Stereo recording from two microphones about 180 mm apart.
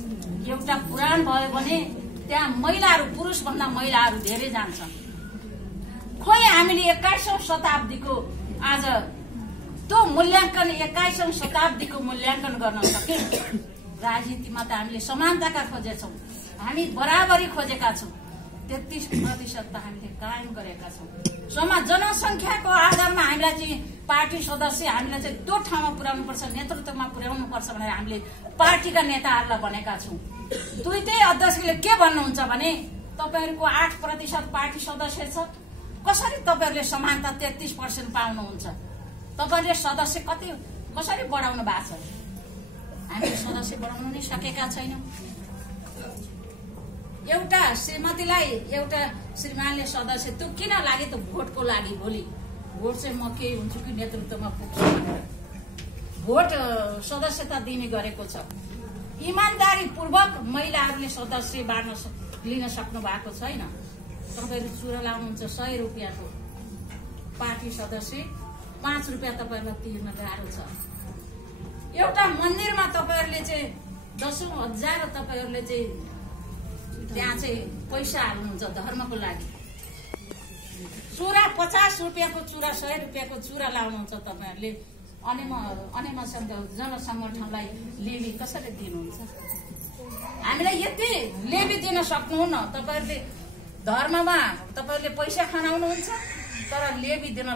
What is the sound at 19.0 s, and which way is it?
Speech, 20° right (ahead or behind).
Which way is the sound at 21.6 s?
10° left (ahead or behind).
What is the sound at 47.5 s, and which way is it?
A woman's voice, 50° left (ahead or behind).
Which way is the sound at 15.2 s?
5° left (ahead or behind).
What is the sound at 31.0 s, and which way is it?
Speech, 10° left (ahead or behind).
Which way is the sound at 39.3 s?
10° left (ahead or behind).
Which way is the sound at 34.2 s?
10° left (ahead or behind).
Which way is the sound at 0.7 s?
10° left (ahead or behind).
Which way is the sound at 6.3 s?
10° left (ahead or behind).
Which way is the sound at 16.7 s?
10° left (ahead or behind).